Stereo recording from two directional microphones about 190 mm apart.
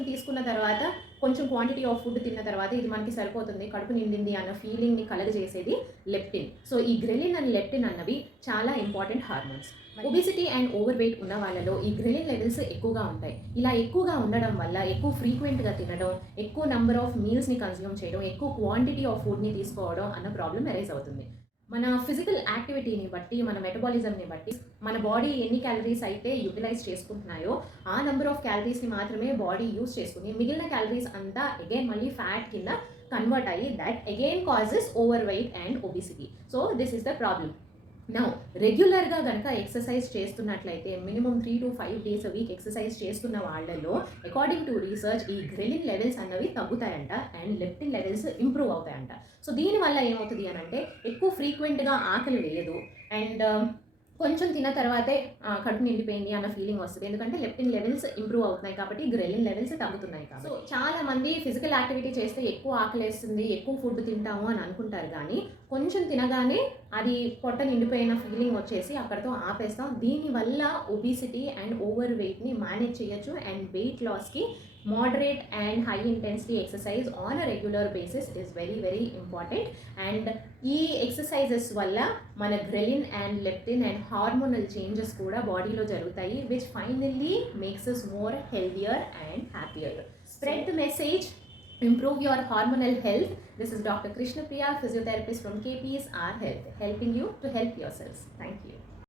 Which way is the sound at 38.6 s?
15° left (ahead or behind).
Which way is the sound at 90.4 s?
15° left (ahead or behind).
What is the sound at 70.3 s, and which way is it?
A woman's voice, 20° left (ahead or behind).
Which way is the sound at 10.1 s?
20° left (ahead or behind).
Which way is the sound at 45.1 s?
15° left (ahead or behind).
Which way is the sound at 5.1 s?
15° left (ahead or behind).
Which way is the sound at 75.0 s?
15° left (ahead or behind).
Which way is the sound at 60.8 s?
15° left (ahead or behind).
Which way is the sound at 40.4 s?
15° left (ahead or behind).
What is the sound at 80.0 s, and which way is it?
A woman's voice, 15° left (ahead or behind).